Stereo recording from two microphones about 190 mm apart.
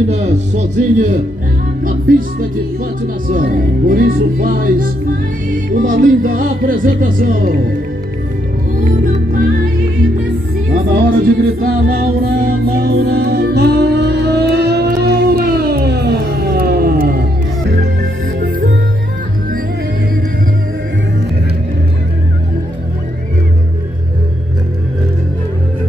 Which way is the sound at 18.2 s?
50° right (ahead or behind).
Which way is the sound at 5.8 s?
45° right (ahead or behind).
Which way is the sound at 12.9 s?
55° right (ahead or behind).